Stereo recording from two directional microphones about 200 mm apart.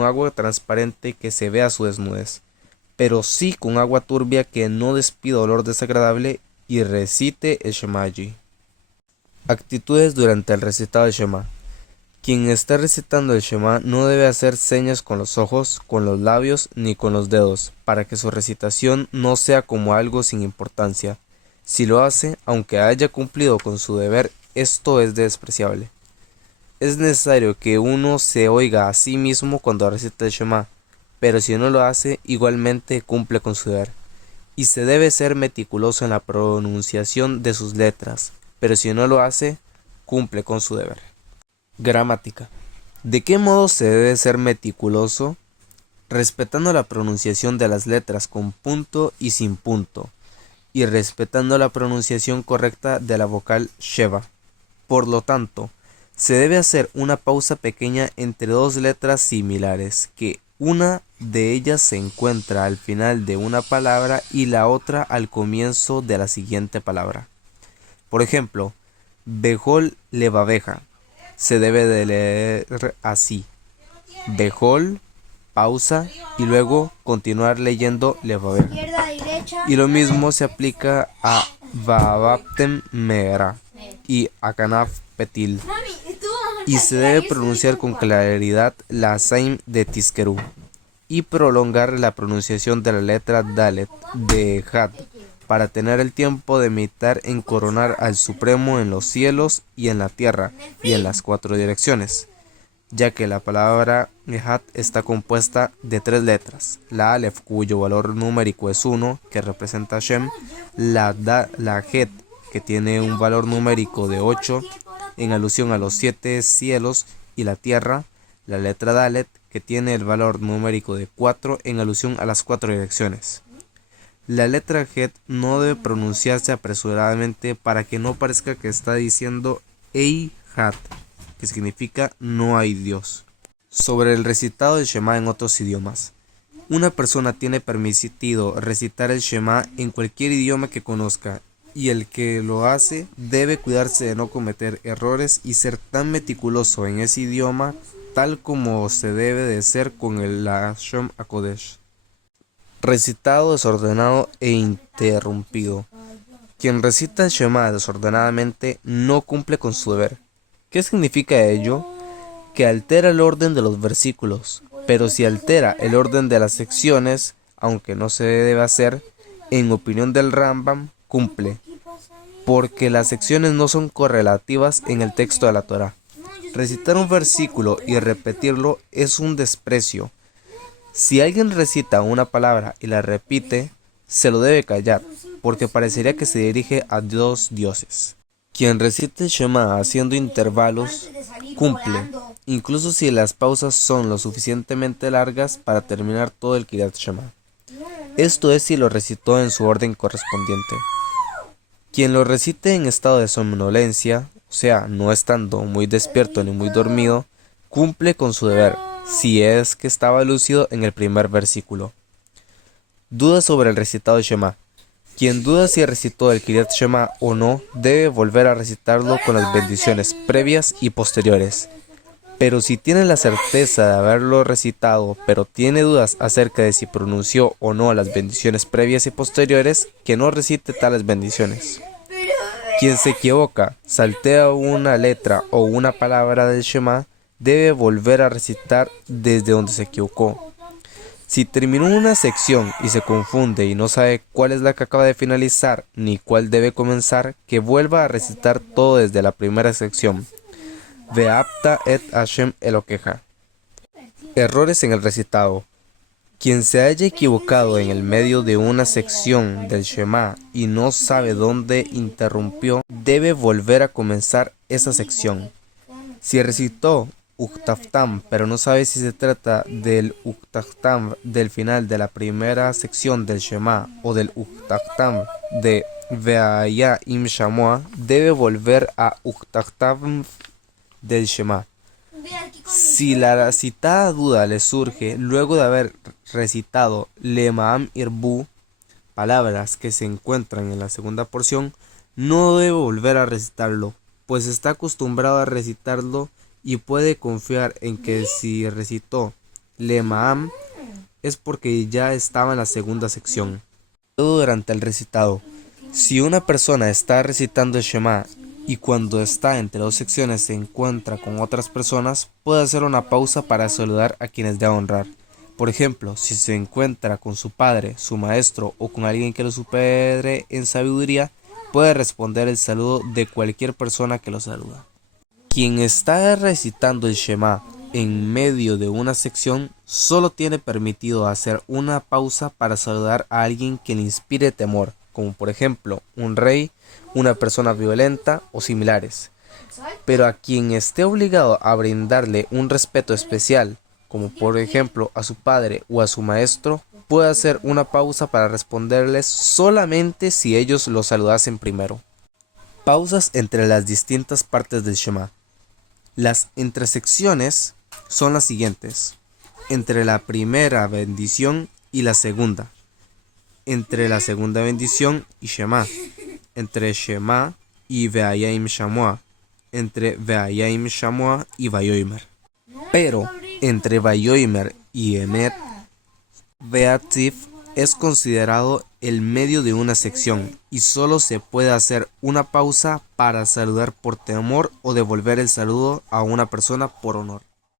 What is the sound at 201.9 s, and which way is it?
Speech, 40° left (ahead or behind).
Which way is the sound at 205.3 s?
45° left (ahead or behind).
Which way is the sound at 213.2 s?
40° left (ahead or behind).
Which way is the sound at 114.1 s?
50° left (ahead or behind).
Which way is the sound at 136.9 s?
40° left (ahead or behind).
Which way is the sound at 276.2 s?
55° left (ahead or behind).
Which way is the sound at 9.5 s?
40° left (ahead or behind).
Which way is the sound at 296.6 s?
30° left (ahead or behind).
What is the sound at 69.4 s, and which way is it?
Speech, 45° left (ahead or behind).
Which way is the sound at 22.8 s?
50° left (ahead or behind).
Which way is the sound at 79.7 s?
40° left (ahead or behind).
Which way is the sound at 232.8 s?
45° left (ahead or behind).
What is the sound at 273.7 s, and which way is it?
Speech, 40° left (ahead or behind).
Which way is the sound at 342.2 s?
55° left (ahead or behind).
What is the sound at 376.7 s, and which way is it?
Speech, 45° left (ahead or behind).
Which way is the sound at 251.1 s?
50° left (ahead or behind).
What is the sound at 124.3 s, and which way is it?
Speech, 40° left (ahead or behind).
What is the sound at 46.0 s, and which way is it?
Speech, 35° left (ahead or behind).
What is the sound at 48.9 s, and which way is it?
Speech, 40° left (ahead or behind).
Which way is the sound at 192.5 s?
35° left (ahead or behind).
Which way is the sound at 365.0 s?
40° left (ahead or behind).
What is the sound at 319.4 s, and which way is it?
Speech, 40° left (ahead or behind).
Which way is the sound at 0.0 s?
45° left (ahead or behind).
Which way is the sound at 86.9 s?
45° left (ahead or behind).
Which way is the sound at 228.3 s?
45° left (ahead or behind).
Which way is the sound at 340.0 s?
60° left (ahead or behind).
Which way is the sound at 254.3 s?
45° left (ahead or behind).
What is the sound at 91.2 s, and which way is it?
Speech, 45° left (ahead or behind).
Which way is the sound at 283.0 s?
40° left (ahead or behind).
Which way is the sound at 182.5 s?
40° left (ahead or behind).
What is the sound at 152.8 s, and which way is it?
Speech, 55° left (ahead or behind).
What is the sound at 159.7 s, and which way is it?
Speech, 50° left (ahead or behind).